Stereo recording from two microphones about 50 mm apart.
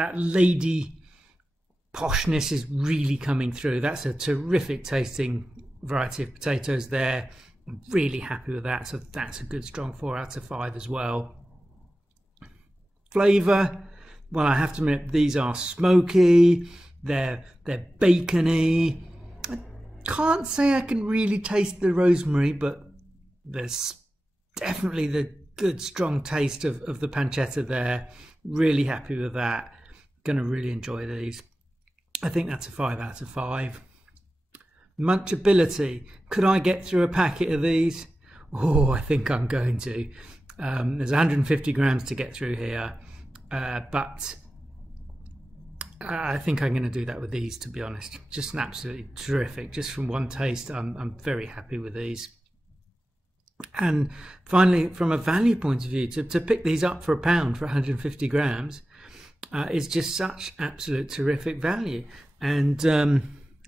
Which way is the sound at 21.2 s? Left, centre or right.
Right.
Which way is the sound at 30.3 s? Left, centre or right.
Centre.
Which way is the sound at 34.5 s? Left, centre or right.
Right.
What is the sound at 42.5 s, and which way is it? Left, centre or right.
Speech, centre.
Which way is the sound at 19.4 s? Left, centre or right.
Centre.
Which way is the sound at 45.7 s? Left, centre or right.
Right.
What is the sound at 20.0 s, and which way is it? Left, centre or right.
A woman's voice, right.